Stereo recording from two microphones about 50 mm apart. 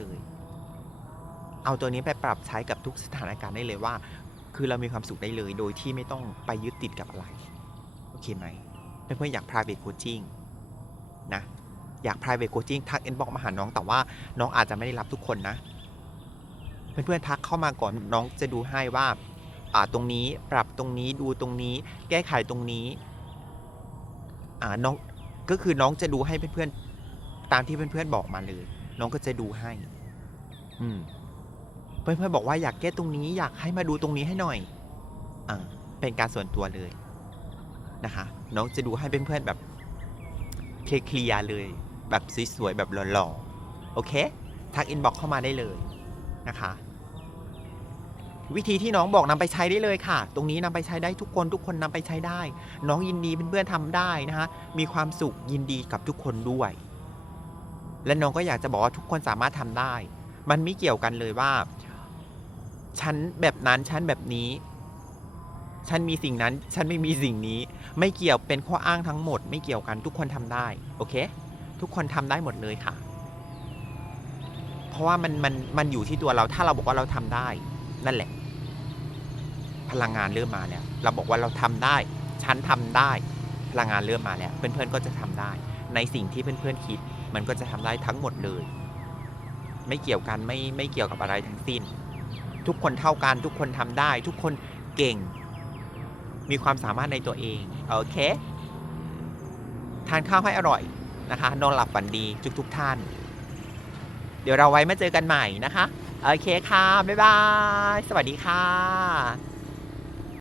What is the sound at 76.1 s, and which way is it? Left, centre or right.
Speech, right.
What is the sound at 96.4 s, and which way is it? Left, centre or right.
Speech, centre.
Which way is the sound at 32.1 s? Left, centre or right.
Right.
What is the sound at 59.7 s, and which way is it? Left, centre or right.
Speech, right.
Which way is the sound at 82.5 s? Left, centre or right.
Right.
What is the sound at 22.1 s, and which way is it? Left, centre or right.
Speech, right.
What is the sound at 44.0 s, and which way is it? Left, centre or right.
Speech, centre.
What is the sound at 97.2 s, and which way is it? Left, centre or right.
Speech, right.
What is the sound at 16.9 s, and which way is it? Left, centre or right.
Speech, right.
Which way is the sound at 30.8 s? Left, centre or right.
Right.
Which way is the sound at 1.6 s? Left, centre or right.
Centre.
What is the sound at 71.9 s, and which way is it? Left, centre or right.
Speech, centre.